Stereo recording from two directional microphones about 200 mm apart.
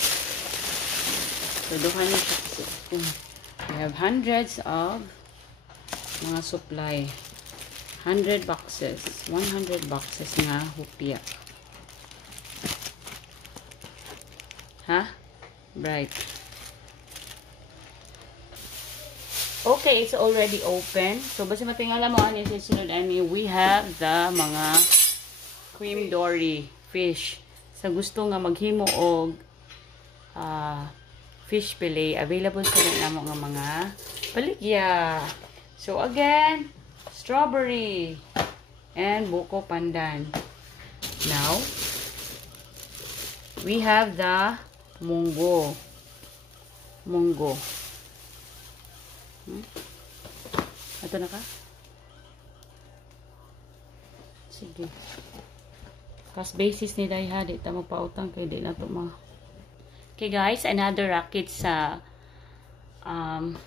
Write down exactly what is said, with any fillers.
So, duha ni siya. We have hundreds of mga supply. one hundred boxes. one hundred boxes nga hupya. Ha? Bright. Okay, it's already open. So, basta matingala mo, ano yung sunod, ani, we have the mga cream dory fish. Sa gusto nga maghimo og uh, fish fillet, available sa namo nga mga baligya. So, again, strawberry and buko pandan. Now, we have the munggo. Munggo. Hmm? Ato na ka? Sige. Kas basis ni Daiha, di ta magpautang kay di na to ma. Okay guys, another racket sa um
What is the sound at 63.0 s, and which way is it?
A woman's voice, centre (ahead or behind).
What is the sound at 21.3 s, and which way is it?
Speech, 15° right (ahead or behind).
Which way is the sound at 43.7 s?
5° right (ahead or behind).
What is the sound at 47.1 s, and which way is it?
Speech, 15° right (ahead or behind).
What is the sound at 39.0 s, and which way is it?
Speech, 5° right (ahead or behind).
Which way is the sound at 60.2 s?
Centre (ahead or behind).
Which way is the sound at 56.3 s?
25° right (ahead or behind).